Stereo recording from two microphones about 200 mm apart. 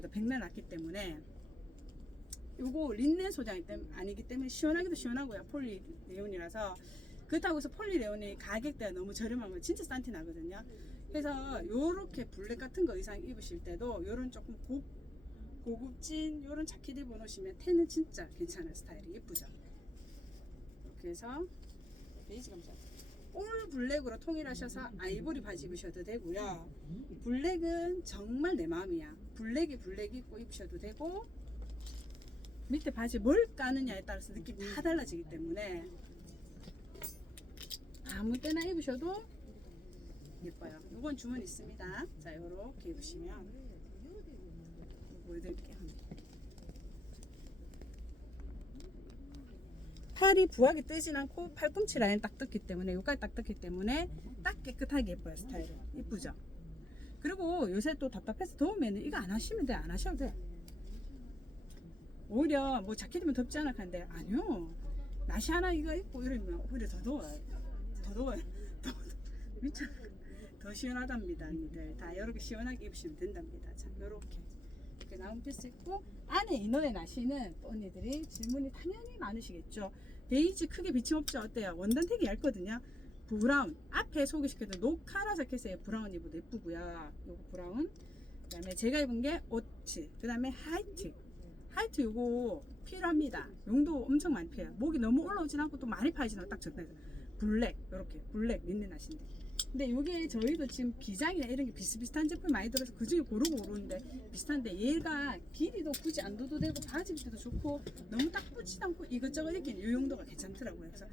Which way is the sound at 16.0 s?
Centre (ahead or behind).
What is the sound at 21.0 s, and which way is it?
Speech, 5° left (ahead or behind).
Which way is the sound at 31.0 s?
20° right (ahead or behind).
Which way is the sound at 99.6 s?
5° left (ahead or behind).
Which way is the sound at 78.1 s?
15° left (ahead or behind).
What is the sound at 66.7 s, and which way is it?
Speech, 5° left (ahead or behind).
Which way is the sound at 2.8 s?
5° left (ahead or behind).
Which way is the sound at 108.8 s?
5° left (ahead or behind).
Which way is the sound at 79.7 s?
10° left (ahead or behind).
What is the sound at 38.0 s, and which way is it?
Speech, 5° left (ahead or behind).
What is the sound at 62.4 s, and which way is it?
A woman's voice, 5° left (ahead or behind).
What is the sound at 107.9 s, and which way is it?
A woman's voice, 45° left (ahead or behind).